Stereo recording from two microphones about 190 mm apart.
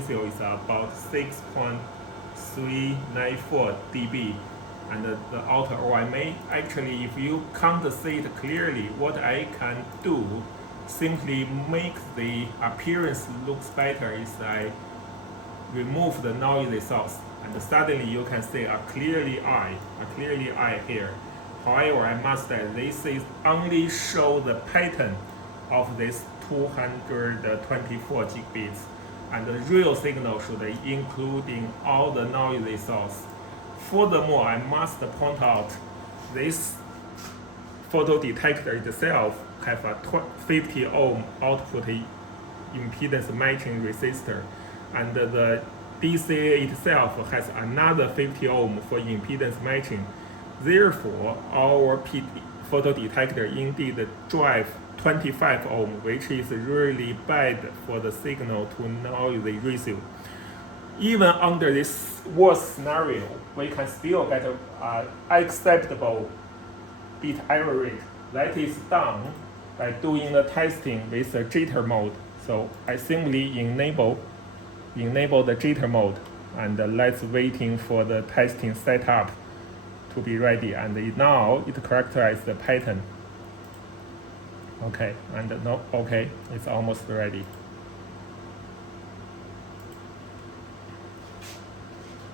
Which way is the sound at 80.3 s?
55° right (ahead or behind).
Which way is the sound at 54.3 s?
50° right (ahead or behind).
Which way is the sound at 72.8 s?
50° right (ahead or behind).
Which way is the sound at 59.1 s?
50° right (ahead or behind).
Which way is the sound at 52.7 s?
50° right (ahead or behind).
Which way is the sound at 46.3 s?
55° right (ahead or behind).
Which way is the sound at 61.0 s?
50° right (ahead or behind).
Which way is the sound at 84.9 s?
60° right (ahead or behind).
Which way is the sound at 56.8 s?
50° right (ahead or behind).